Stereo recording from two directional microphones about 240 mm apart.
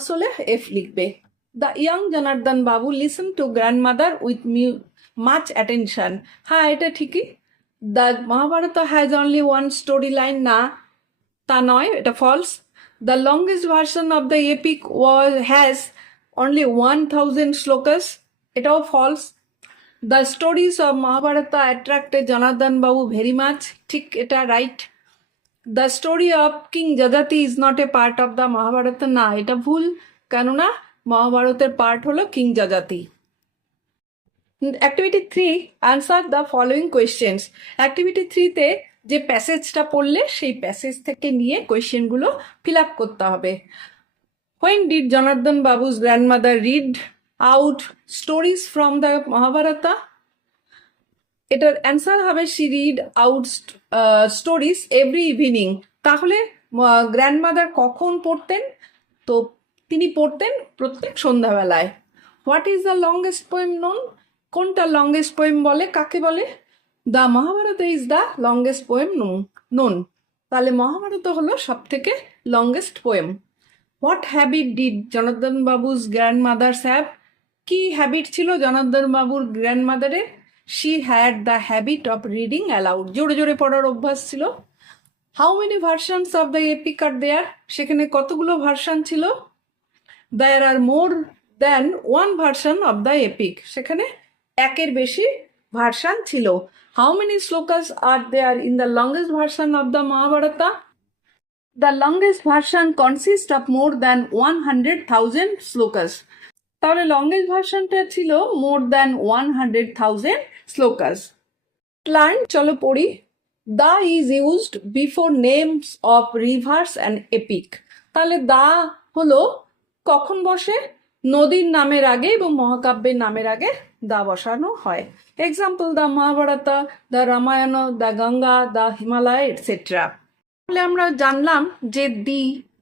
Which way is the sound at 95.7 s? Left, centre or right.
Centre.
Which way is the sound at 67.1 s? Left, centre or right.
Right.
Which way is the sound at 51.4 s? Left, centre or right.
Right.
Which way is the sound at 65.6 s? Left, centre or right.
Centre.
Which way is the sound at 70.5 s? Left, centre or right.
Centre.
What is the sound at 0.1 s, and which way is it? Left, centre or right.
A woman's voice, centre.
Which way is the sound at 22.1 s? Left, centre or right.
Right.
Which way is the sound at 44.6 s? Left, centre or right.
Right.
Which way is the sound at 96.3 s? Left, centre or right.
Centre.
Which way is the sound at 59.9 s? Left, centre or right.
Right.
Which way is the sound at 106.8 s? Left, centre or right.
Centre.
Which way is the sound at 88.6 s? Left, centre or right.
Right.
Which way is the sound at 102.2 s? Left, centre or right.
Centre.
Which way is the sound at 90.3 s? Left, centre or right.
Right.